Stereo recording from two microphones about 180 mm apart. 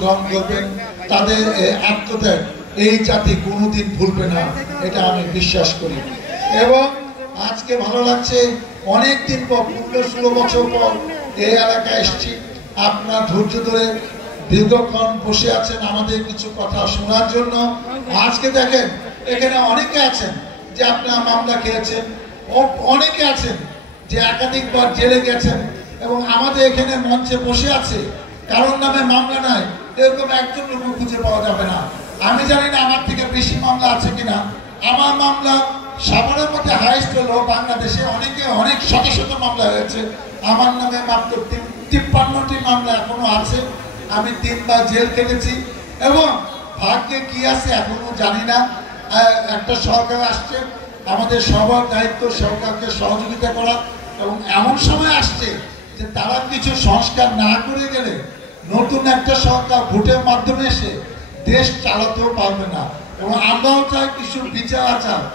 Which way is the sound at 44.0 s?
75° right (ahead or behind).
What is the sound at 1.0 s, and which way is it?
A man's voice, 75° right (ahead or behind).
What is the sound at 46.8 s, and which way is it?
A man's voice, 75° right (ahead or behind).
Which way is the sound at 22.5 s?
70° right (ahead or behind).